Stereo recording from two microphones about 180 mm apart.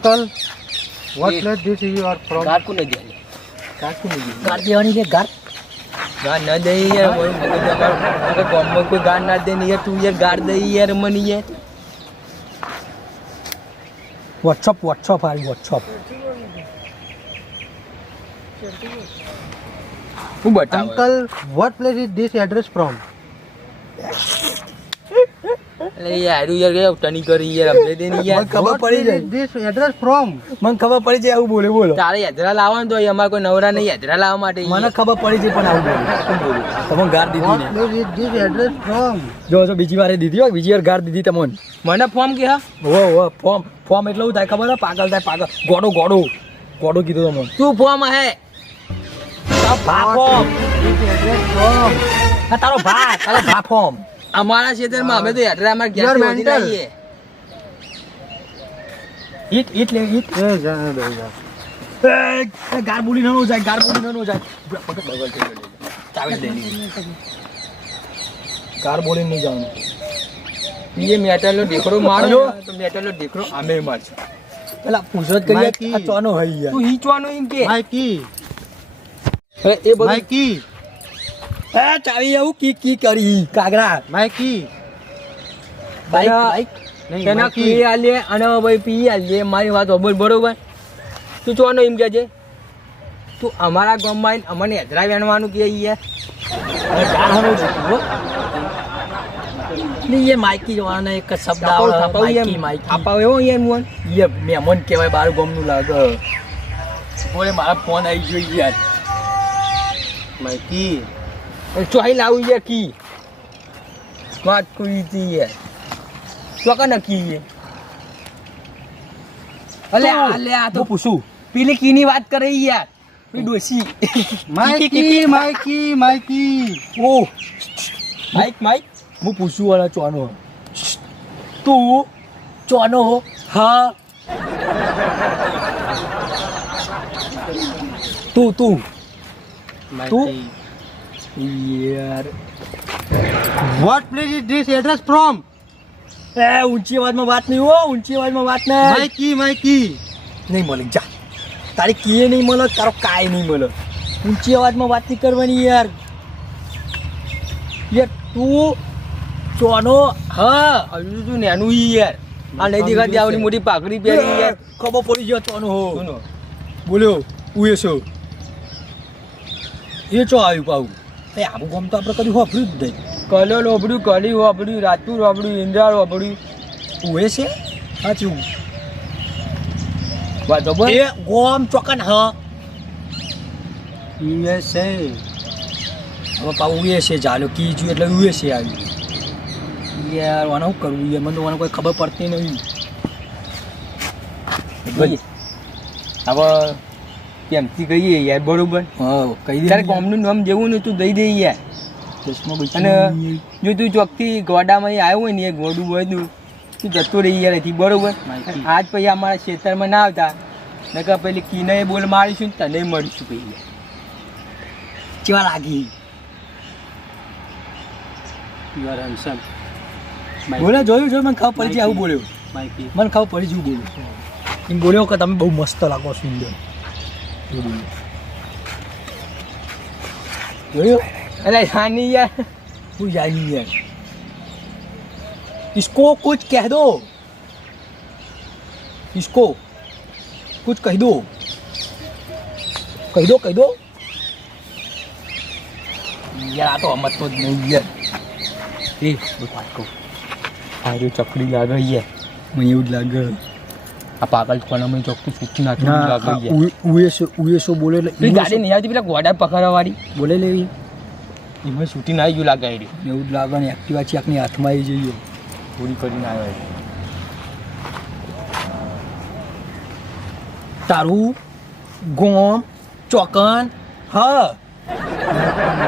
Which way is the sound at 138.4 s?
25° right (ahead or behind).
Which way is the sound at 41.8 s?
10° right (ahead or behind).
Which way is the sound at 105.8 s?
15° left (ahead or behind).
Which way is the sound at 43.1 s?
15° left (ahead or behind).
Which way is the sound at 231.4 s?
10° right (ahead or behind).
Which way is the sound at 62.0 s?
5° left (ahead or behind).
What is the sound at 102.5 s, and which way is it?
Speech, 5° right (ahead or behind).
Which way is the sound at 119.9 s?
20° left (ahead or behind).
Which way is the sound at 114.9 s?
15° left (ahead or behind).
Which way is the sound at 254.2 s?
5° left (ahead or behind).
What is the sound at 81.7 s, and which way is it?
Speech, 20° right (ahead or behind).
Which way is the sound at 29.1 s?
5° right (ahead or behind).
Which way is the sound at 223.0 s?
15° left (ahead or behind).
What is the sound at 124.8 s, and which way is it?
Speech, 10° right (ahead or behind).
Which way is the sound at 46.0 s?
10° left (ahead or behind).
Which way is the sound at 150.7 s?
15° right (ahead or behind).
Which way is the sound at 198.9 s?
20° left (ahead or behind).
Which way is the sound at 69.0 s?
25° left (ahead or behind).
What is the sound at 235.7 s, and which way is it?
Speech, 15° left (ahead or behind).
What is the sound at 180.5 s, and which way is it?
Speech, 5° right (ahead or behind).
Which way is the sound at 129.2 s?
5° right (ahead or behind).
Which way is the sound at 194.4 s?
20° left (ahead or behind).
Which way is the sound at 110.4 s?
10° right (ahead or behind).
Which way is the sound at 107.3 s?
Centre (ahead or behind).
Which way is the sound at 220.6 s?
15° left (ahead or behind).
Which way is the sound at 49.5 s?
Centre (ahead or behind).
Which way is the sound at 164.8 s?
15° left (ahead or behind).